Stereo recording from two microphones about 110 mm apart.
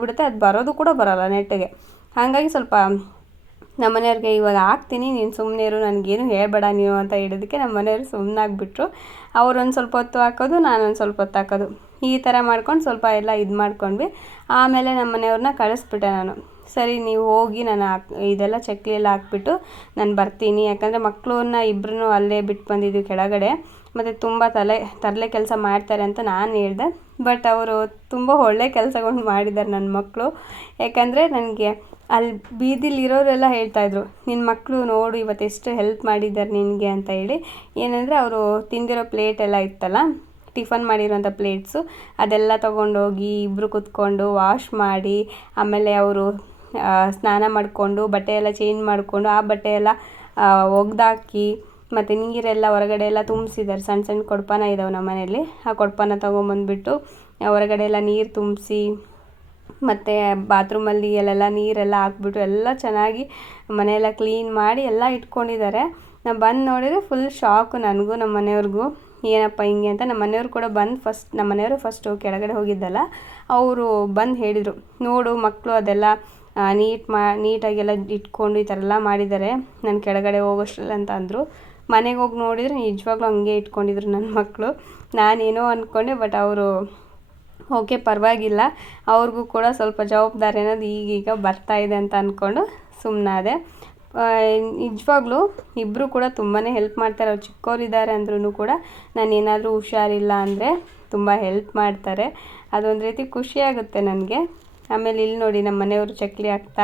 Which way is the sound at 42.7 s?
15° left (ahead or behind).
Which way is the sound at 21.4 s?
10° left (ahead or behind).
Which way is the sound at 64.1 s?
10° left (ahead or behind).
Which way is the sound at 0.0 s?
20° left (ahead or behind).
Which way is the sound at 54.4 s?
10° left (ahead or behind).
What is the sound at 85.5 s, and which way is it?
Speech, 15° left (ahead or behind).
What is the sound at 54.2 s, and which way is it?
Speech, 25° left (ahead or behind).